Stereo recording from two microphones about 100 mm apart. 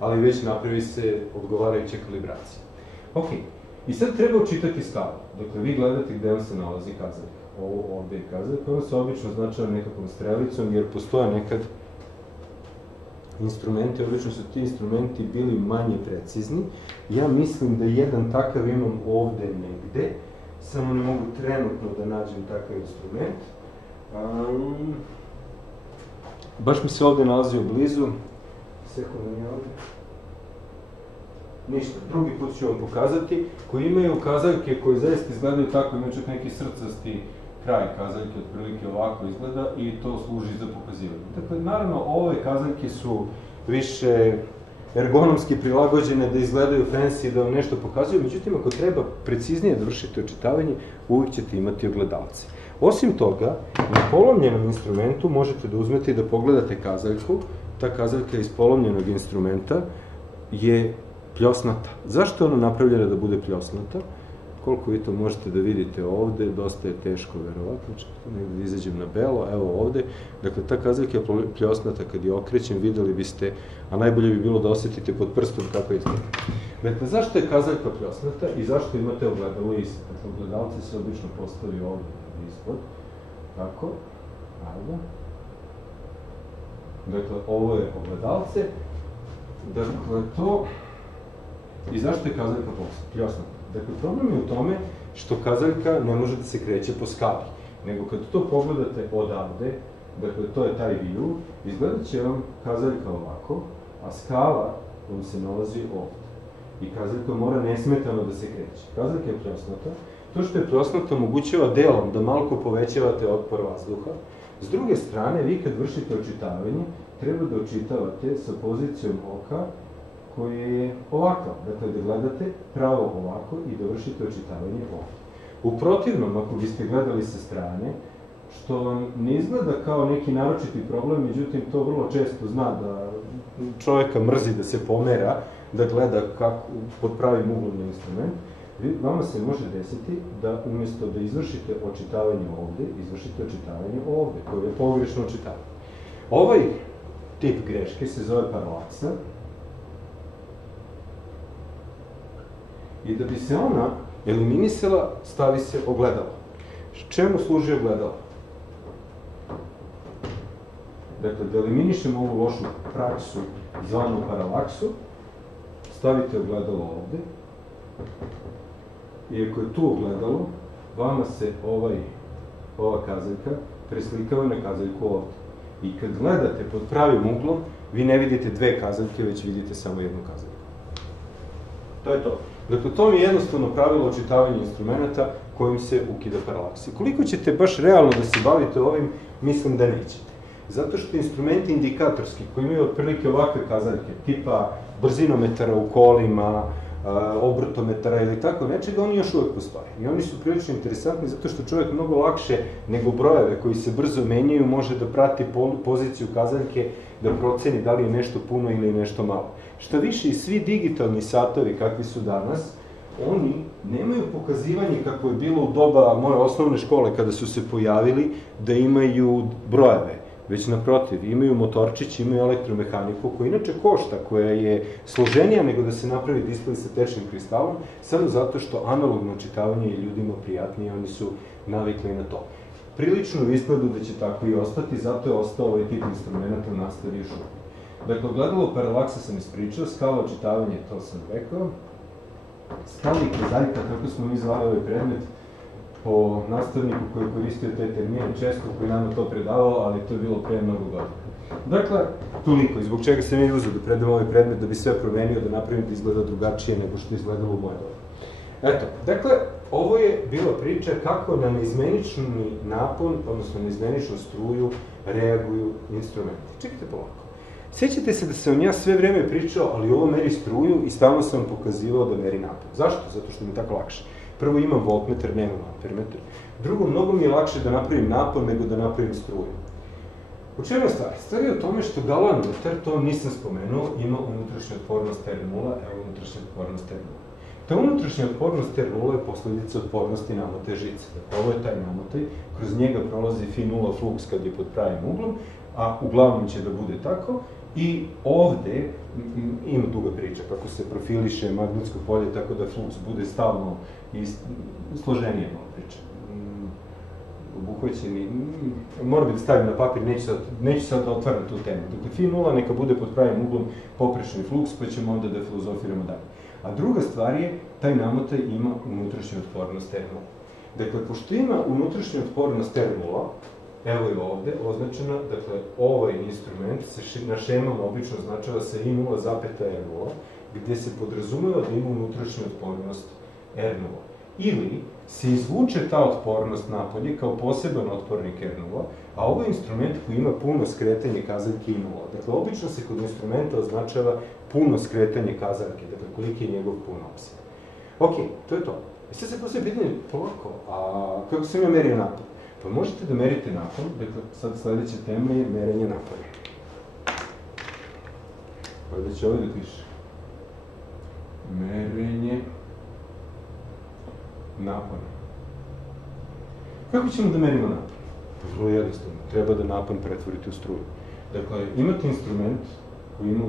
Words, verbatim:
ali već napravi se odgovarajuća kalibracija. Ok, i sad treba učitati stavu. Dakle, vi gledate gde vam se nalazi kazaljka. Ovo ovde je kazaljka, ona se obično označava nekakvom strelicom, jer postoje nekad instrumenti, obično su ti instrumenti bili manje precizni. Ja mislim da jedan takav imam ovde negde, samo ne mogu trenutno da nađem takav instrument. Um, baš mi se ovde nalazio blizu. Sekunda nije ovde. Ništa, drugi put ću vam pokazati, koji imaju kazaljke koje zaista izgledaju tako, imaju čak neki srcasti kraj kazaljke, otprilike ovako izgleda i to služi za pokazivanje. Dakle, naravno, ove kazaljke su više ergonomski prilagođene da izgledaju fancy, da vam nešto pokazuju, međutim, ako treba preciznije da vršite očitavanje, uvijek ćete imati ogledalce. Osim toga, na polomljenom instrumentu možete da uzmete i da pogledate kazaljku. Ta kazaljka iz polomljenog instrumenta je pljosnata. Zašto je ona napravljena da bude pljosnata? Koliko vi to možete da vidite ovde, dosta je teško, verovatno, čekajte negde da izađem na belo, evo ovde. Dakle, ta kazaljka je pljosnata, kad je okrećem, videli biste, a najbolje bi bilo da osetite pod prstom kako izgleda. Dakle, zašto je kazaljka pljosnata i zašto imate ogledalo ispod? Dakle, ogledalce se obično postavi ovde ispod, tako, ajde. Dakle, ovo je ogledalce, dakle, to, i zašto je kazaljka pljosnata? Dakle, problem je u tome što kazaljka ne može da se kreće po skali, nego kad to pogledate odavde, dakle, to je taj view, izgledat će vam kazaljka ovako, a skala vam se nalazi ovde. I kazaljka mora nesmetano da se kreće. Kazaljka je pljosnata. To što je pljosnata omogućava delom da malko povećavate otpor vazduha. S druge strane, vi kad vršite očitavanje, treba da očitavate sa pozicijom oka koji je ovakav, dakle da gledate pravo ovako i da vršite očitavanje ovde. U protivnom, ako biste gledali sa strane, što vam ne izgleda kao neki naročiti problem, međutim to vrlo često zna da čoveka mrzi da se pomera, da gleda pod pravim uglom na instrument, vama se može desiti da umjesto da izvršite očitavanje ovde, izvršite očitavanje ovde, koje je pogrešno očitavanje. Ovaj tip greške se zove paralaksa, i da bi se ona eliminisala, stavi se ogledalo. Čemu služi ogledalo? Dakle, da eliminišemo ovu lošu praksu zvanu paralaksu, stavite ogledalo ovde, i ako je tu ogledalo, vama se ova kazaljka preslikava na kazaljku ovde. I kad gledate pod pravim uglom, vi ne vidite dve kazaljke, već vidite samo jednu kazaljku. To je to. Dakle, to mi je jednostavno pravilo očitavanja instrumenta kojim se ukida paralaksa. Koliko ćete baš realno da se bavite ovim, mislim da nećete. Zato što instrumenti indikatorski koji imaju otprilike ovakve kazaljke, tipa brzinometara u kolima, obrutometara ili tako nečega, oni još uvek postoje. I oni su prilično interesantni zato što čovjek mnogo lakše nego brojeve koji se brzo menjaju može da prati poziciju kazaljke, da proceni da li je nešto puno ili nešto malo. Šta više, i svi digitalni satovi kakvi su danas, oni nemaju pokazivanje kako je bilo u doba moje osnovne škole kada su se pojavili da imaju brojeve, već naprotiv, imaju motorčić, imaju elektromehaniku koja inače košta, koja je složenija nego da se napravi displej sa tečnim kristalom, samo zato što analogno čitavanje je ljudima prijatnije, oni su navikli na to. Prilično u izgledu da će tako i ostati, zato je ostao ovaj tip instrumenta u nastavi još uvijek. Dakle, ogledalo paralaksa sam ispričao, skala očitavanja, to sam rekao. Skalni kazaljka, kako smo mi zvali ovaj predmet, po nastavniku koji je koristio te termine često, koji nama to predavao, ali to je bilo pre mnogo godina. Dakle, toliko, i zbog čega sam ja uzeo da predam ovaj predmet, da bi sve promenio, da napravim da izgleda drugačije nego što je izgledalo u moje doba. Eto, dakle, ovo je bila priča kako na neizmenični napon, odnosno neizmeničnu struju, reaguju instrumenti. Čekajte polako. Sjećate se da sam vam ja sve vreme pričao, ali ovo meri struju i stalno sam vam pokazivao da meri napon. Zašto? Zato što mi je tako lakše. Prvo, imam voltmetar, nemam ampermetar. Drugo, mnogo mi je lakše da napravim napon nego da napravim struju. U čemu je stvar? Stvar je o tome što galvanometar, to nisam spomenuo, ima unutrašnju otpornost R nula, evo unutrašnja otpornost R nula. Ta unutrašnja otpornost R nula je posledica otpornosti namote žice. Dakle, ovo je taj namotaj, kroz njega prolazi F nula fluks kad je pod pravim uglom, a uglavnom će da bude tako. I ovde, ima duga priča kako se profiliše magnetsko polje, tako da fluks bude stalno i složenije malo priča. Obuhvaćeni, moram bi da stavim na papir, neću sad da otvaram tu temu. Dakle, F nula neka bude pod pravim uglom poprečni fluks, pa ćemo onda da filozofiramo dalje. A druga stvar je, taj namotaj ima unutrašnju otpornost R nula. Dakle, pošto ima unutrašnju otpornost R nula, evo je ovde označena, dakle, ovaj instrument se na šemama obično označava sa I nula zarez R nula, gde se podrazumeva da ima unutrašnju otpornost R nula. Ili se izvuče ta otpornost napolje kao poseban otpornik R nula, a ovo je instrument koji ima puno skretanje kazaljke I nula. Dakle, obično se kod instrumenta označava puno skretanje kazaljke, dakle, koliki je njegov pun opseg. Ok, to je to. E sad se postoje pitanje, polako, a kako sam ja merio napon? Pa možete da merite napon, dakle, sad sledeća tema je merenje napona. Ovdje će ovdje da piše. Merenje napona. Kako ćemo da merimo napon? Vrlo jednostavno. Treba da napon pretvorite u struju. Dakle, imate instrument koji ima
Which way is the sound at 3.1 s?
5° right (ahead or behind).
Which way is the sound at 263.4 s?
30° left (ahead or behind).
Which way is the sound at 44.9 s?
35° left (ahead or behind).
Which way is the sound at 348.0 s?
20° left (ahead or behind).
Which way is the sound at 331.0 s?
15° left (ahead or behind).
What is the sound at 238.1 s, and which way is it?
Speech, 5° right (ahead or behind).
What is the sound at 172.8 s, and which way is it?
Speech, 15° right (ahead or behind).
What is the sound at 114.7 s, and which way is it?
Speech, 5° left (ahead or behind).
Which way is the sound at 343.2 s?
20° left (ahead or behind).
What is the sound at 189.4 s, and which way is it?
Speech, 20° left (ahead or behind).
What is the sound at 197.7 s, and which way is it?
Speech, 30° left (ahead or behind).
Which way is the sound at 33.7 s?
Centre (ahead or behind).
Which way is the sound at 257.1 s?
55° left (ahead or behind).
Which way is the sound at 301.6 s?
10° left (ahead or behind).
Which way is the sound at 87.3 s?
5° right (ahead or behind).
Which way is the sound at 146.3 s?
20° left (ahead or behind).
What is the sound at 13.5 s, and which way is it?
Speech, 35° left (ahead or behind).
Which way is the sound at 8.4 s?
5° right (ahead or behind).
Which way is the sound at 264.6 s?
15° left (ahead or behind).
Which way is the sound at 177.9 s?
15° left (ahead or behind).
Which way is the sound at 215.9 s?
20° right (ahead or behind).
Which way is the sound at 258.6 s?
50° left (ahead or behind).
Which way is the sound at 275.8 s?
15° left (ahead or behind).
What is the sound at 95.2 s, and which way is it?
Speech, 15° left (ahead or behind).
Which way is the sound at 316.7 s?
5° left (ahead or behind).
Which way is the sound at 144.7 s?
5° right (ahead or behind).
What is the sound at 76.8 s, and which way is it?
Speech, 15° left (ahead or behind).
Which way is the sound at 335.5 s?
10° left (ahead or behind).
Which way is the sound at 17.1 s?
55° left (ahead or behind).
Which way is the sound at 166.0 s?
10° right (ahead or behind).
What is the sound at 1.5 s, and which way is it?
Speech, 10° left (ahead or behind).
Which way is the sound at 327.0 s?
15° left (ahead or behind).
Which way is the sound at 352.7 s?
10° left (ahead or behind).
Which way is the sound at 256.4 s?
50° left (ahead or behind).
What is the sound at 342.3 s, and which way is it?
Speech, 40° left (ahead or behind).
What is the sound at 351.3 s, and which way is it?
Speech, 25° left (ahead or behind).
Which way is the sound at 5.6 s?
5° right (ahead or behind).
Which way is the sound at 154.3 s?
5° left (ahead or behind).